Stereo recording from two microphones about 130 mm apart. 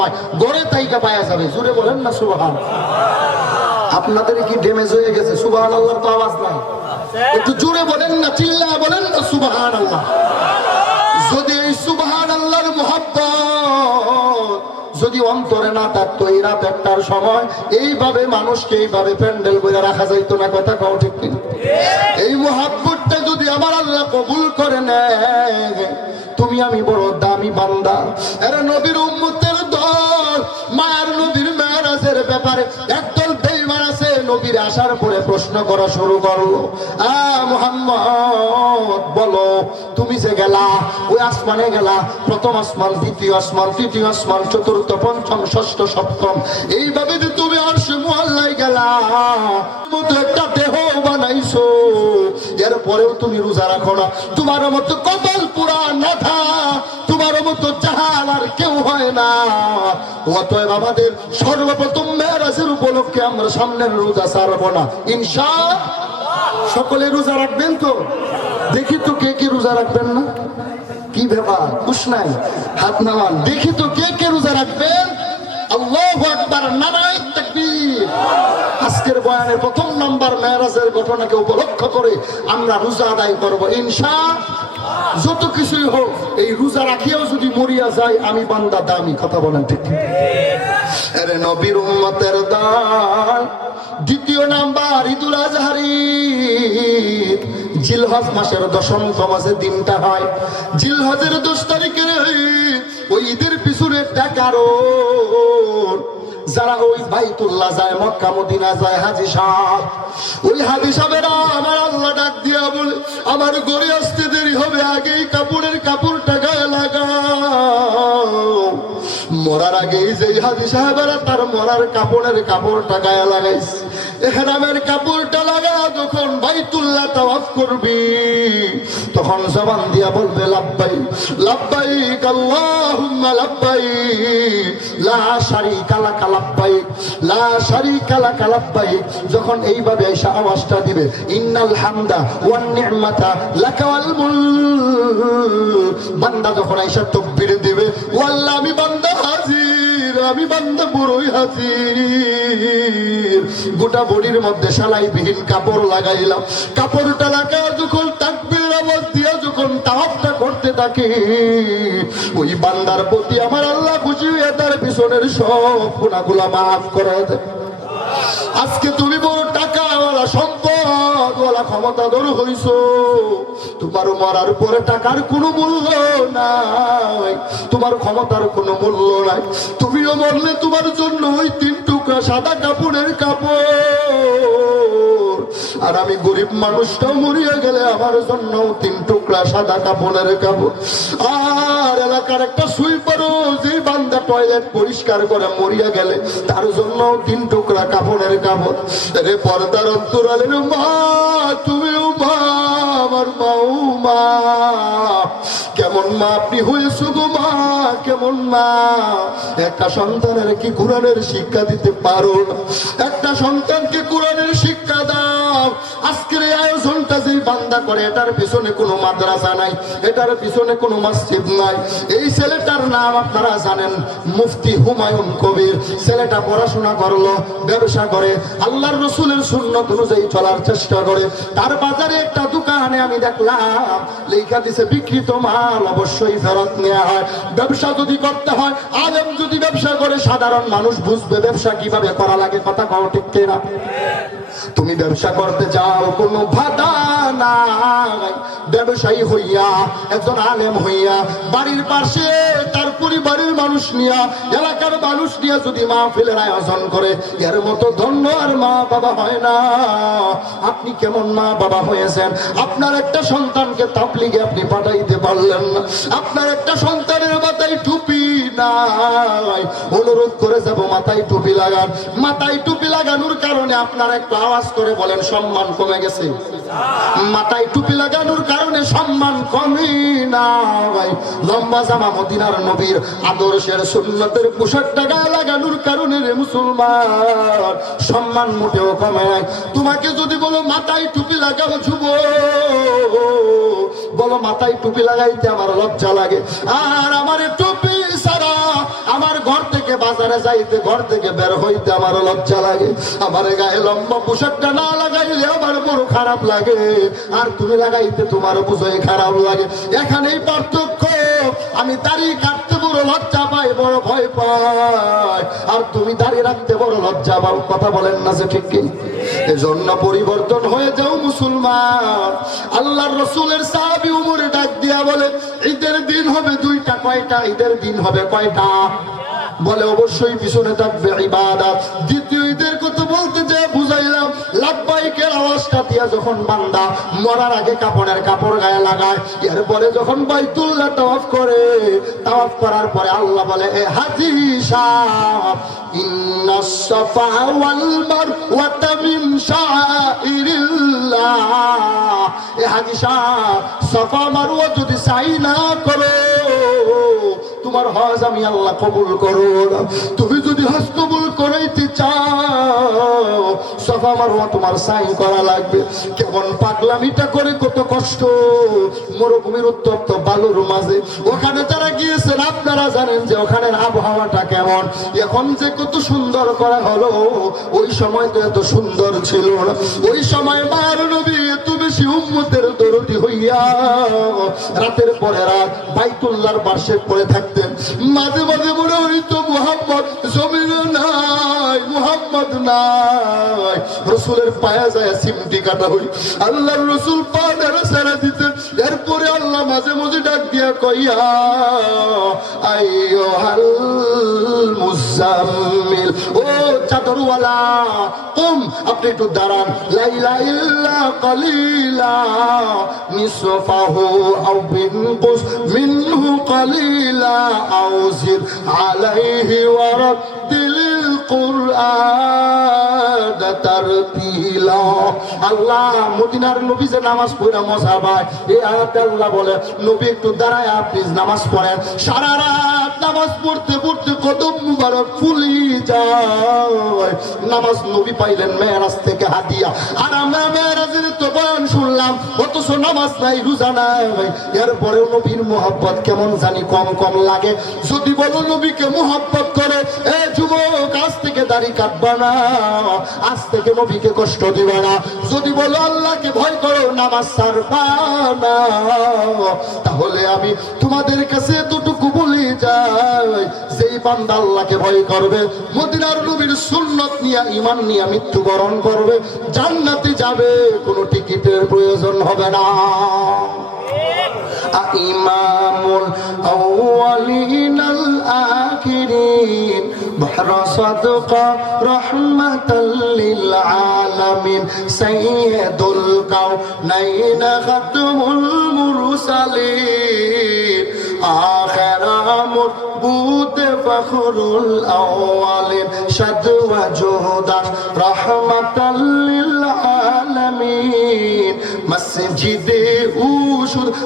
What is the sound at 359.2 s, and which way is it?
Music, 35° left (ahead or behind).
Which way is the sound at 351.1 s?
10° right (ahead or behind).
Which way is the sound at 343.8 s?
40° right (ahead or behind).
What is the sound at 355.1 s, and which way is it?
Music, 40° left (ahead or behind).